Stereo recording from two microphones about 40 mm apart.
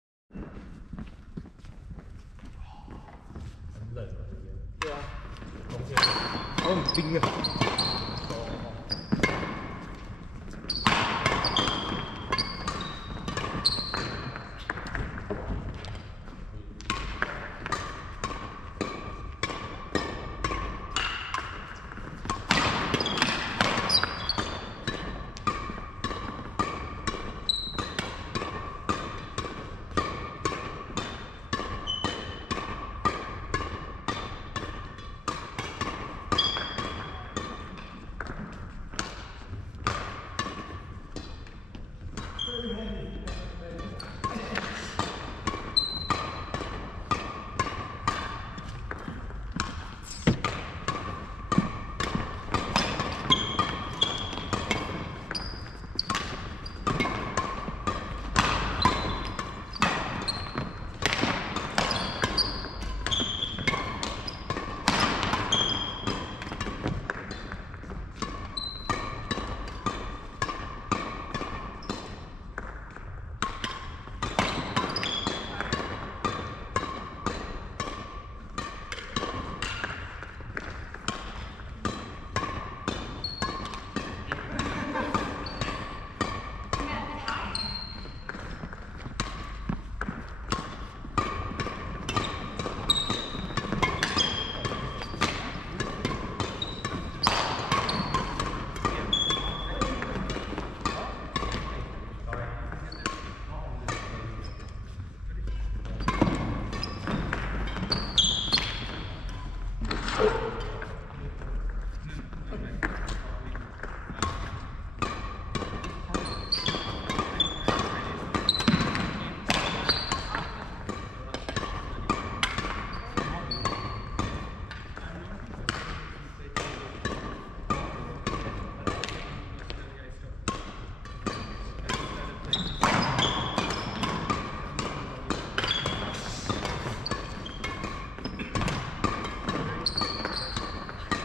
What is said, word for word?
很冷啊这边。对啊，冬天好很冰啊。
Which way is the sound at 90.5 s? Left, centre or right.
Left.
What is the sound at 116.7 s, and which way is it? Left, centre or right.
Music, centre.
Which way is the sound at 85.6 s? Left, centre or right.
Left.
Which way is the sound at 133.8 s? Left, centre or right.
Right.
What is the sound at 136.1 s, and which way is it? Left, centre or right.
Music, centre.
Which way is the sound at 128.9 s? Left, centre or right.
Centre.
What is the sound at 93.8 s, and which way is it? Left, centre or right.
Music, centre.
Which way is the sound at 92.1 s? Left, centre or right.
Right.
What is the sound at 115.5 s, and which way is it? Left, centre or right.
Music, left.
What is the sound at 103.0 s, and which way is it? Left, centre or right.
Basketball bounce, left.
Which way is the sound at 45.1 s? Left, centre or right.
Right.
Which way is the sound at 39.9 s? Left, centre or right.
Centre.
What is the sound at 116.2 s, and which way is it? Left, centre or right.
Basketball bounce, right.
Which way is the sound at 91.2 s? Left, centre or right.
Centre.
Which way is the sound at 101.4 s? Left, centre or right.
Left.